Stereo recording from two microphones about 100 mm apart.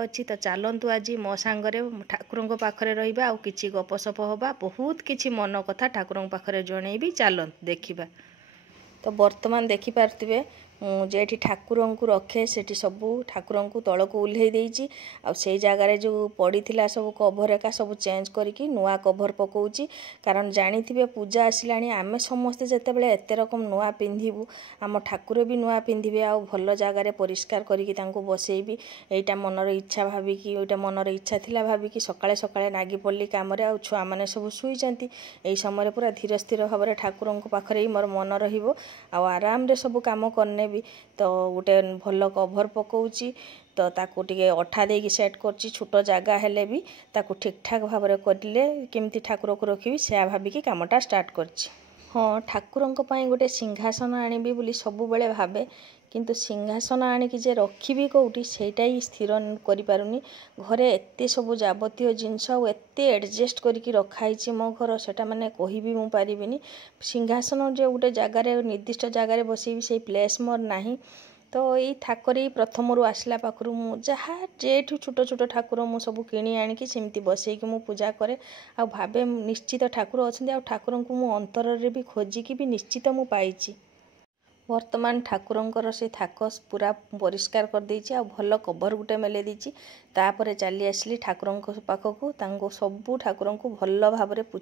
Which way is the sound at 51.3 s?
45° right (ahead or behind).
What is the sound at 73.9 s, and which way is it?
A woman's voice, 50° right (ahead or behind).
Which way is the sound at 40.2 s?
40° right (ahead or behind).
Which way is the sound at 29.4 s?
50° right (ahead or behind).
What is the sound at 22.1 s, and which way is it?
Speech, 50° right (ahead or behind).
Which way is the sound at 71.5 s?
45° right (ahead or behind).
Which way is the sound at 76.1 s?
45° right (ahead or behind).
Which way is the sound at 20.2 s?
60° right (ahead or behind).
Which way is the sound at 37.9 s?
35° right (ahead or behind).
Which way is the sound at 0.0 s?
35° right (ahead or behind).